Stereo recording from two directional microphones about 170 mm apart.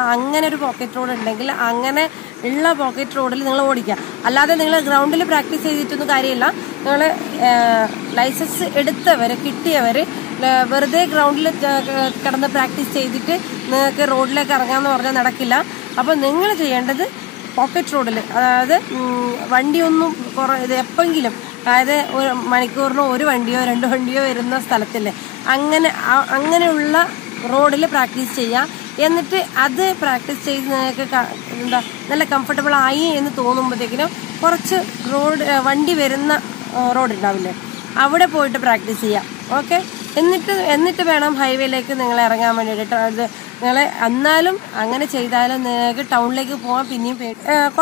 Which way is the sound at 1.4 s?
25° left (ahead or behind).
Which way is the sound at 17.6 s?
15° left (ahead or behind).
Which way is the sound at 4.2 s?
25° left (ahead or behind).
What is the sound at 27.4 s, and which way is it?
Speech, 20° left (ahead or behind).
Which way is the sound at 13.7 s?
25° left (ahead or behind).